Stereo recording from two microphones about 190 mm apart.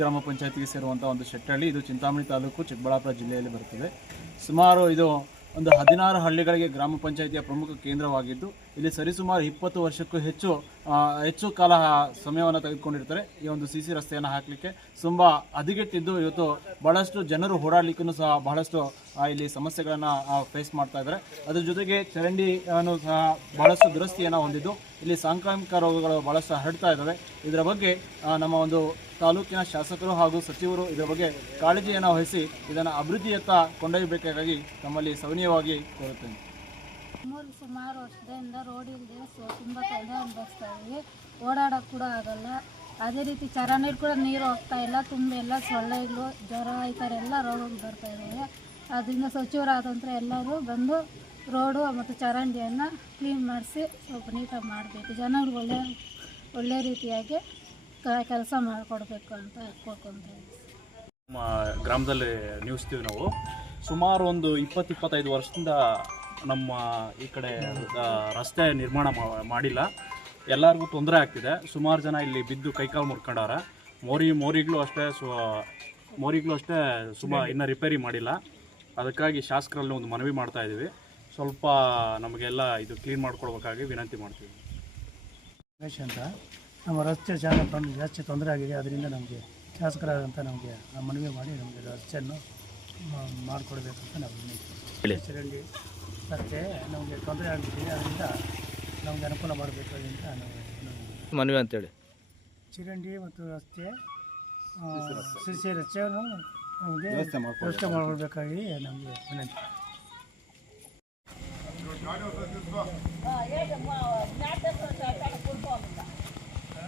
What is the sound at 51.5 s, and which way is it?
Speech, 15° right (ahead or behind).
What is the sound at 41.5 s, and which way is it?
Speech, 20° right (ahead or behind).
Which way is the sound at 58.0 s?
20° right (ahead or behind).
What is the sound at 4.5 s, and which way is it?
Speech, 30° right (ahead or behind).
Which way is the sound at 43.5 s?
25° right (ahead or behind).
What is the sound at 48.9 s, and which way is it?
Speech, 15° right (ahead or behind).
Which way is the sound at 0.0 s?
30° right (ahead or behind).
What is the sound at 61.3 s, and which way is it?
Speech, 20° right (ahead or behind).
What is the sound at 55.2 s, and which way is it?
Speech, 15° right (ahead or behind).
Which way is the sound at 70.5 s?
25° right (ahead or behind).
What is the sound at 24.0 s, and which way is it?
Speech, 25° right (ahead or behind).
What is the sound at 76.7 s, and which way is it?
Speech, 20° right (ahead or behind).